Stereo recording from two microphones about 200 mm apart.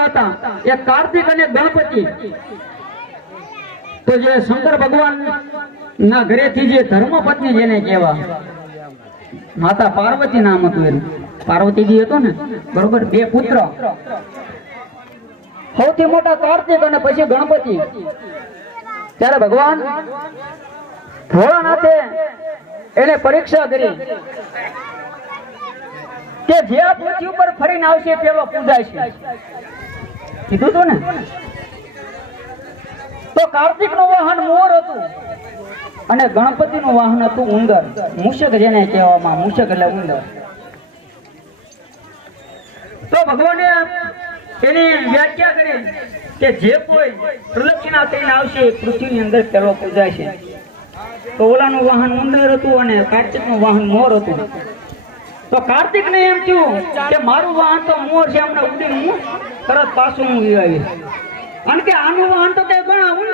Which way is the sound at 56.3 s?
45° left (ahead or behind).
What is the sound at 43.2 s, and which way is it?
A man's voice, 60° right (ahead or behind).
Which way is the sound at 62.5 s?
55° right (ahead or behind).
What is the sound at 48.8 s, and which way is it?
Speech, 50° right (ahead or behind).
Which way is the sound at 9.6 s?
65° right (ahead or behind).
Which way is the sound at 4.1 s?
70° right (ahead or behind).